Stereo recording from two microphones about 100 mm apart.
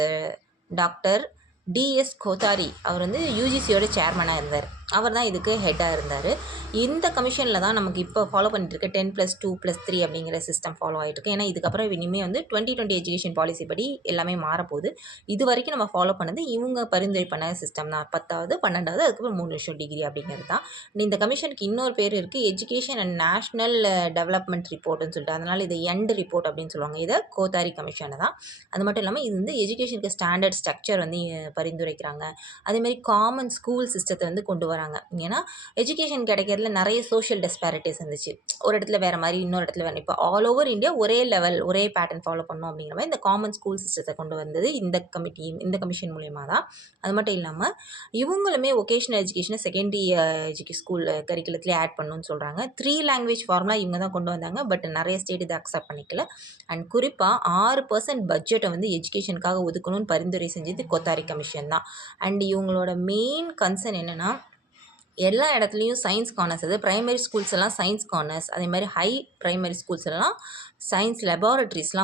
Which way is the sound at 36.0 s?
50° right (ahead or behind).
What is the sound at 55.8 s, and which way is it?
Speech, 45° right (ahead or behind).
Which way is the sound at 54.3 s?
55° right (ahead or behind).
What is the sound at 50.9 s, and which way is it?
A woman's voice, 45° right (ahead or behind).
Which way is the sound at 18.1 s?
55° right (ahead or behind).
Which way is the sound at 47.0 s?
55° right (ahead or behind).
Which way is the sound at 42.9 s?
50° right (ahead or behind).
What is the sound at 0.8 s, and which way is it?
A woman's voice, 50° right (ahead or behind).